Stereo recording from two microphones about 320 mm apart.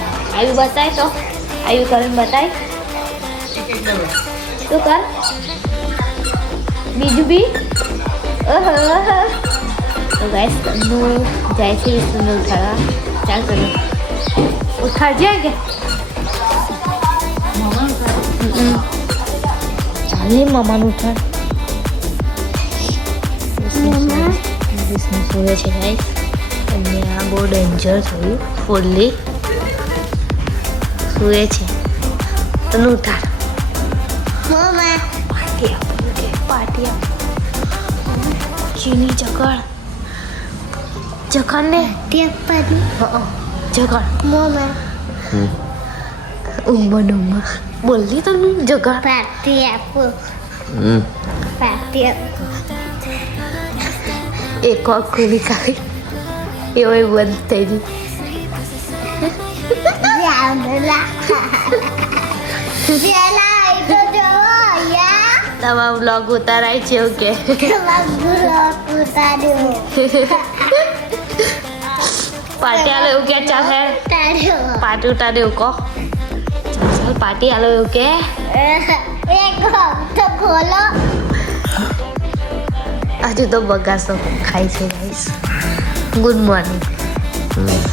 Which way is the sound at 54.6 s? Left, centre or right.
Centre.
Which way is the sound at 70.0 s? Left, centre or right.
Centre.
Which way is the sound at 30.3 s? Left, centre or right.
Centre.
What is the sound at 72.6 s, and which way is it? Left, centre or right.
Speech, centre.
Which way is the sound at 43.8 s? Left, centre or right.
Centre.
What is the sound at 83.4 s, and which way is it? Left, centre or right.
Speech, centre.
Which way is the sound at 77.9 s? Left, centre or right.
Centre.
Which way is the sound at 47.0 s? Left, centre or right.
Centre.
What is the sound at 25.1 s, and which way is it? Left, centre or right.
Speech, centre.